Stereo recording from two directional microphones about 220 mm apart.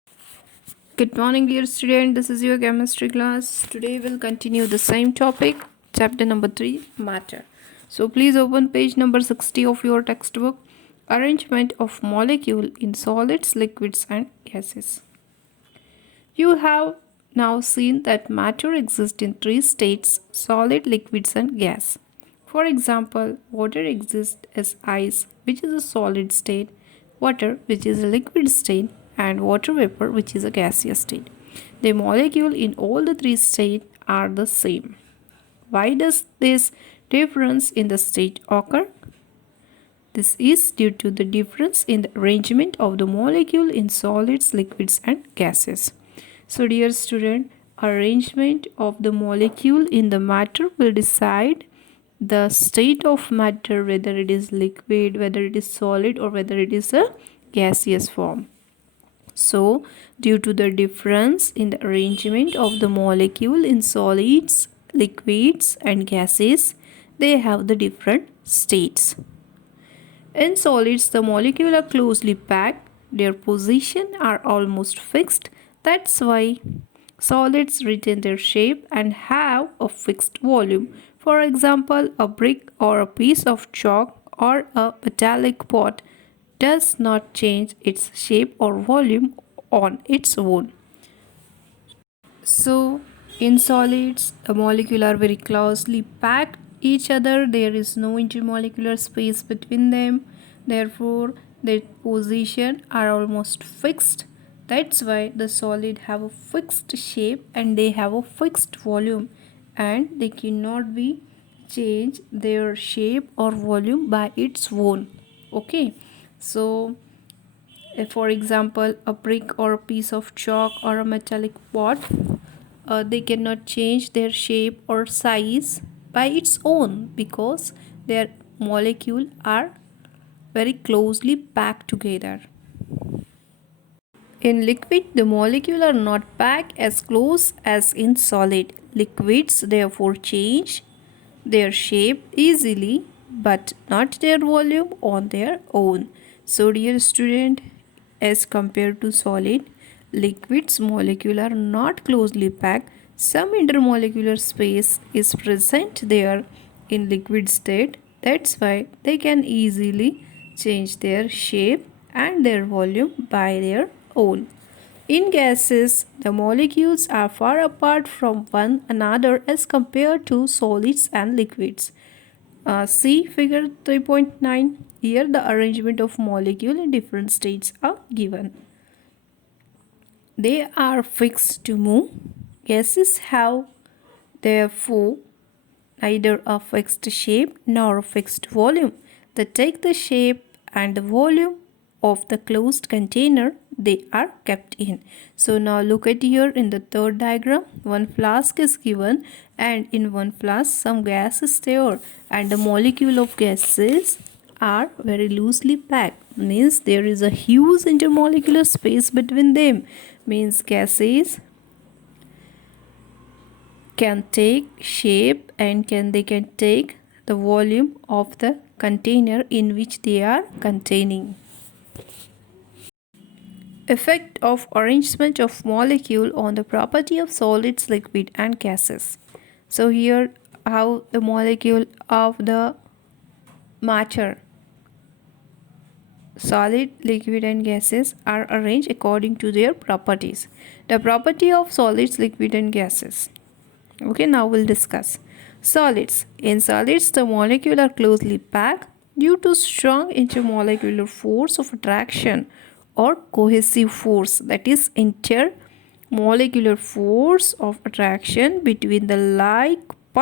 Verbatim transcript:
Good morning, dear student. This is your chemistry class. Today we'll continue the same topic, chapter number three, matter. So please open page number sixty of your textbook. Arrangement of molecule in solids, liquids, and gases. You have now seen that matter exists in three states: solid, liquids, and gas. For example, water exists as ice, which is a solid state, water, which is a liquid state, and water vapor, which is a gaseous state. The molecule in all the three states are the same. Why does this difference in the state occur? This is due to the difference in the arrangement of the molecule in solids, liquids, and gases. So dear student, arrangement of the molecule in the matter will decide the state of matter, whether it is liquid, whether it is solid, or whether it is a gaseous form. So, due to the difference in the arrangement of the molecule in solids, liquids, and gases, they have the different states. In solids, the molecules are closely packed. Their positions are almost fixed. That's why solids retain their shape and have a fixed volume. For example, a brick or a piece of chalk or a metallic pot does not change its shape or volume on its own. So, in solids, the molecules are very closely packed each other. There is no intermolecular space between them. Therefore, their positions are almost fixed. That's why the solid have a fixed shape and they have a fixed volume, and they cannot be change their shape or volume by its own. Okay, so for example, a brick or a piece of chalk or a metallic pot, uh, they cannot change their shape or size by its own because their molecules are very closely packed together. In liquid, the molecules are not packed as close as in solid. Liquids therefore change their shape easily but not their volume on their own. So dear student, as compared to solid, liquids molecules are not closely packed. Some intermolecular space is present there in liquid state. That's why they can easily change their shape and their volume by their own. In gases, the molecules are far apart from one another as compared to solids and liquids. Uh, see figure three point nine. Here the arrangement of molecules in different states are given. They are fixed to move. Gases have therefore neither a fixed shape nor a fixed volume. They take the shape and the volume of the closed container they are kept in. So now look at here in the third diagram. One flask is given and in one flask some gas is there, and the molecule of gases are very loosely packed. Means there is a huge intermolecular space between them. Means gases can take shape and can they can take the volume of the container in which they are containing. Effect of arrangement of molecule on the property of solids, liquid, and gases. So here how the molecule of the matter, solid, liquid, and gases are arranged according to their properties. The property of solids, liquid, and gases. Okay, now we'll discuss. Solids. In solids, the molecules are closely packed due to strong intermolecular force of attraction or cohesive force, that is intermolecular force of attraction between the like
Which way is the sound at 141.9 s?
40° left (ahead or behind).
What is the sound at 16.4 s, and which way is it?
Speech, 35° left (ahead or behind).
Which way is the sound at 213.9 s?
40° left (ahead or behind).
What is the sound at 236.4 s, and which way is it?
Speech, 45° left (ahead or behind).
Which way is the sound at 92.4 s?
40° left (ahead or behind).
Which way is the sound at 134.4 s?
40° left (ahead or behind).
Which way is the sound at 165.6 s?
40° left (ahead or behind).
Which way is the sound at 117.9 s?
40° left (ahead or behind).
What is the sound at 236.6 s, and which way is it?
A woman's voice, 40° left (ahead or behind).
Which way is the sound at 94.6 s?
40° left (ahead or behind).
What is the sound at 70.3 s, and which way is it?
A woman's voice, 40° left (ahead or behind).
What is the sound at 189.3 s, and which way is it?
Speech, 40° left (ahead or behind).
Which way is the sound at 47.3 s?
40° left (ahead or behind).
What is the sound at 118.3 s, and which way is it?
Speech, 45° left (ahead or behind).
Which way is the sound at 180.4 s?
40° left (ahead or behind).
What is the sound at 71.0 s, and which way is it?
A woman's voice, 40° left (ahead or behind).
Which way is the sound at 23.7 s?
40° left (ahead or behind).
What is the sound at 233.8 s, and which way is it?
Speech, 40° left (ahead or behind).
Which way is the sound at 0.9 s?
45° left (ahead or behind).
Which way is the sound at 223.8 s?
40° left (ahead or behind).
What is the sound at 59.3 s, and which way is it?
Speech, 40° left (ahead or behind).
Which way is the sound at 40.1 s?
45° left (ahead or behind).